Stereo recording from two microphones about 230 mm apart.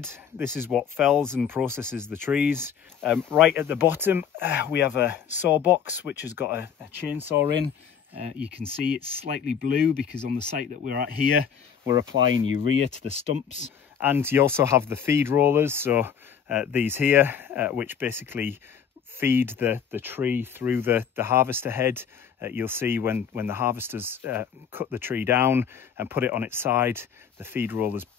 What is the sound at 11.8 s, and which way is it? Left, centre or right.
Speech, centre.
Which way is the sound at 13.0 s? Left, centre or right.
Right.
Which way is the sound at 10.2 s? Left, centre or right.
Right.